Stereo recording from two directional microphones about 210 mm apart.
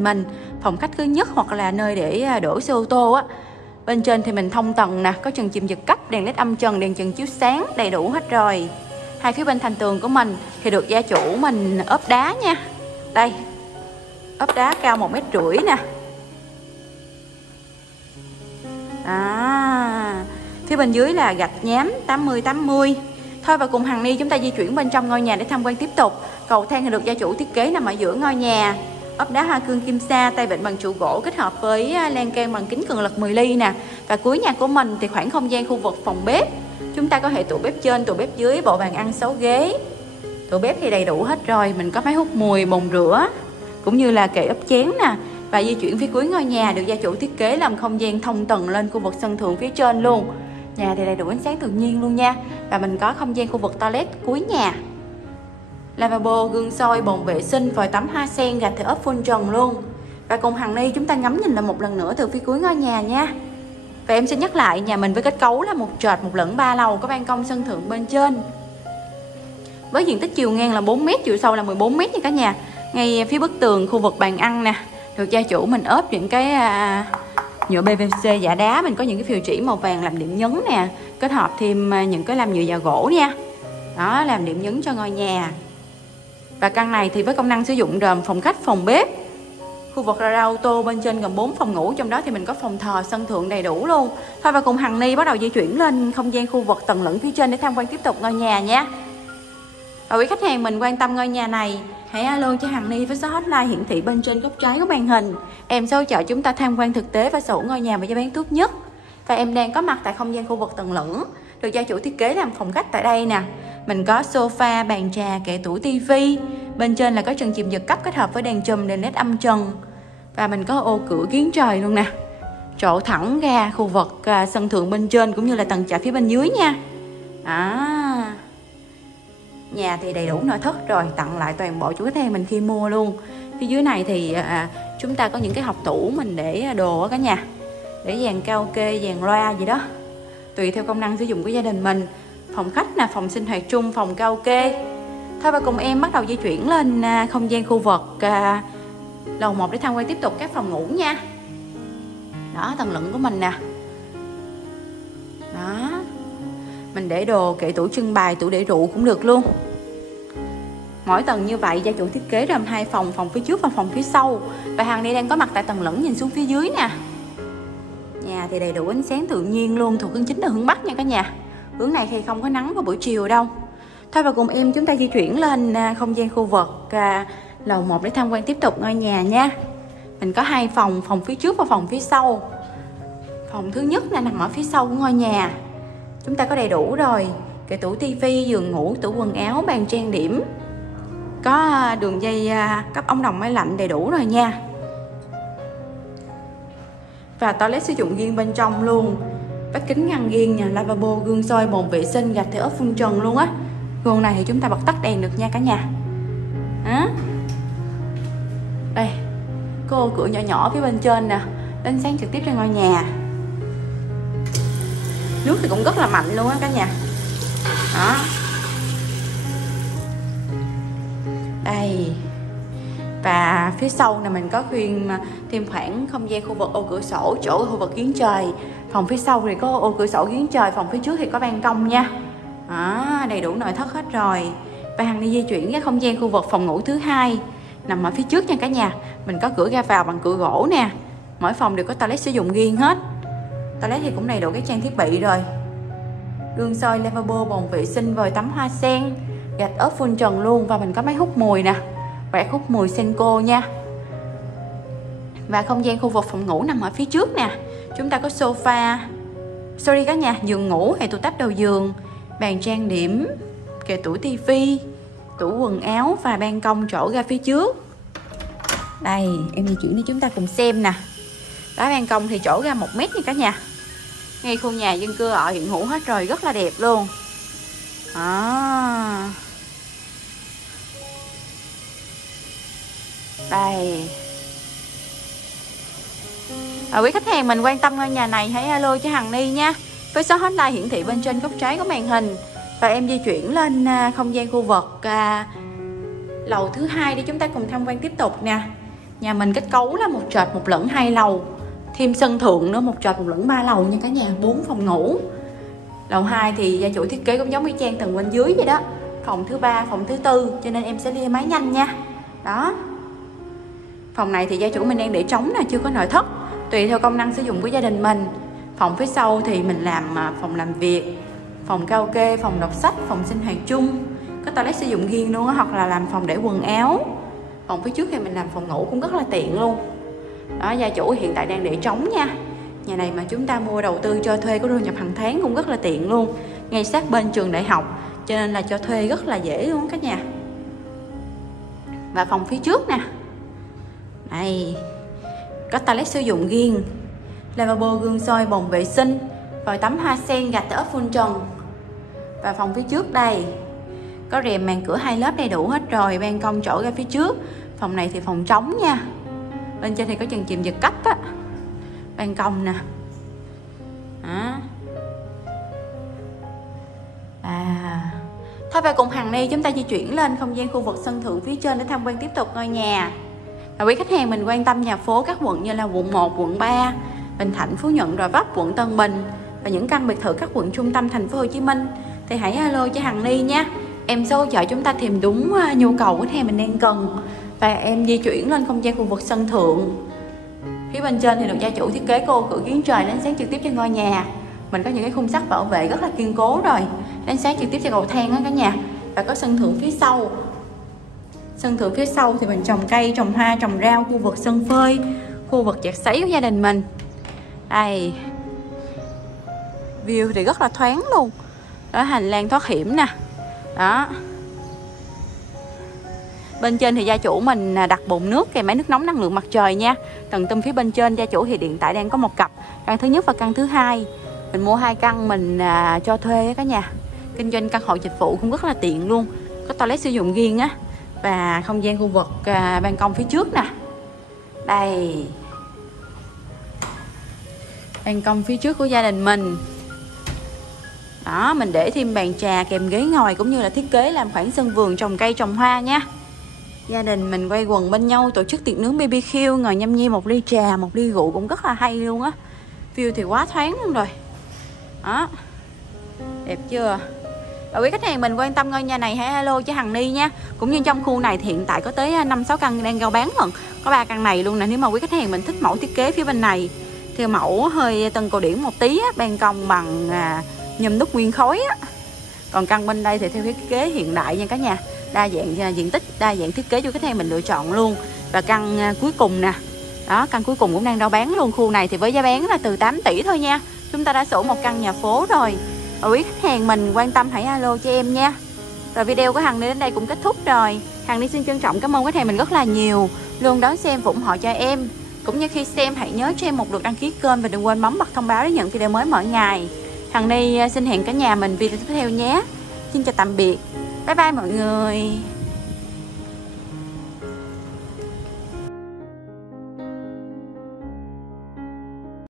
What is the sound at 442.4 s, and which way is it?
A woman's voice, 5° right (ahead or behind).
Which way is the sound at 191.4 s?
Centre (ahead or behind).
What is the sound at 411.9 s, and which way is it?
A woman's voice, 5° right (ahead or behind).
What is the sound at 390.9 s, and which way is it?
A woman's voice, centre (ahead or behind).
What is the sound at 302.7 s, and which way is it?
A woman's voice, 10° left (ahead or behind).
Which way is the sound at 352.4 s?
15° right (ahead or behind).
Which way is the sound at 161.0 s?
5° right (ahead or behind).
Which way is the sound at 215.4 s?
5° right (ahead or behind).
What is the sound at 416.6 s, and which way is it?
A woman's voice, centre (ahead or behind).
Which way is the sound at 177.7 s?
15° left (ahead or behind).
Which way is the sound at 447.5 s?
15° right (ahead or behind).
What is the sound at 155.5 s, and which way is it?
Music, 5° right (ahead or behind).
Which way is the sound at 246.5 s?
10° right (ahead or behind).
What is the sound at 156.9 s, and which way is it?
A woman's voice, 5° right (ahead or behind).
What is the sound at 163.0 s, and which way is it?
A woman's voice, centre (ahead or behind).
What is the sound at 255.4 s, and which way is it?
A woman's voice, 5° right (ahead or behind).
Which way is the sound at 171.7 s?
15° left (ahead or behind).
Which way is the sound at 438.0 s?
10° left (ahead or behind).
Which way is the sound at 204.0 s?
10° right (ahead or behind).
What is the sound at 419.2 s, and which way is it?
A woman's voice, 5° right (ahead or behind).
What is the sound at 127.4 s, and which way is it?
Music, centre (ahead or behind).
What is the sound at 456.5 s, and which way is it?
A woman's voice, 5° right (ahead or behind).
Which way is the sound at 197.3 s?
5° right (ahead or behind).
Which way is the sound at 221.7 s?
Centre (ahead or behind).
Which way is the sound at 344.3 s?
5° right (ahead or behind).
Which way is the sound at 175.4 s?
5° right (ahead or behind).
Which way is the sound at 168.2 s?
10° right (ahead or behind).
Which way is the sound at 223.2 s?
Centre (ahead or behind).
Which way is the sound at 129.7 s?
5° right (ahead or behind).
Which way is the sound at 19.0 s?
10° right (ahead or behind).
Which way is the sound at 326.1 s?
5° right (ahead or behind).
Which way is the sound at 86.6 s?
5° right (ahead or behind).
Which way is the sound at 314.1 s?
5° right (ahead or behind).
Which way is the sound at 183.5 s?
Centre (ahead or behind).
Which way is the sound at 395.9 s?
5° right (ahead or behind).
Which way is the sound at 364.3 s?
Centre (ahead or behind).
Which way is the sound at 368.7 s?
Centre (ahead or behind).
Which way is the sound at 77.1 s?
10° right (ahead or behind).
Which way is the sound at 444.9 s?
Centre (ahead or behind).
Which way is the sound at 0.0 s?
5° right (ahead or behind).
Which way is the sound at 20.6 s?
5° right (ahead or behind).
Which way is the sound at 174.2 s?
10° left (ahead or behind).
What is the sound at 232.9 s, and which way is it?
A woman's voice, 5° right (ahead or behind).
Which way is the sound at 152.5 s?
Centre (ahead or behind).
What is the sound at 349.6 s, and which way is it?
A woman's voice, 5° right (ahead or behind).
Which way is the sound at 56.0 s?
Centre (ahead or behind).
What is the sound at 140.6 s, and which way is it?
A woman's voice, 5° left (ahead or behind).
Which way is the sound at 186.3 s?
10° right (ahead or behind).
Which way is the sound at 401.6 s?
10° right (ahead or behind).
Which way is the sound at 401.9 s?
5° left (ahead or behind).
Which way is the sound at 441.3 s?
Centre (ahead or behind).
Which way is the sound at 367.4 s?
10° right (ahead or behind).